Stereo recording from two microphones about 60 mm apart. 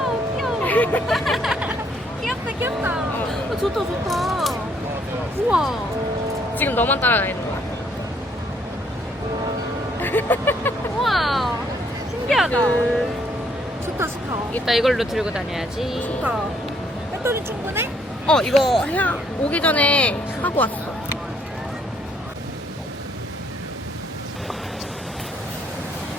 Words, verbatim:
귀여워. 귀엽다 귀엽다. 어, 좋다 좋다. 우와. 지금 너만 따라다니는 거야? 우와. 신기하다. 좋다 좋다. 이따 이걸로 들고 다녀야지. 좋다. 배터리 충분해? 어 이거 해야 오기 전에 하고 왔어.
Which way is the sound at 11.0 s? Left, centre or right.
Centre.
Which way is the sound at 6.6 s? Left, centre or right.
Left.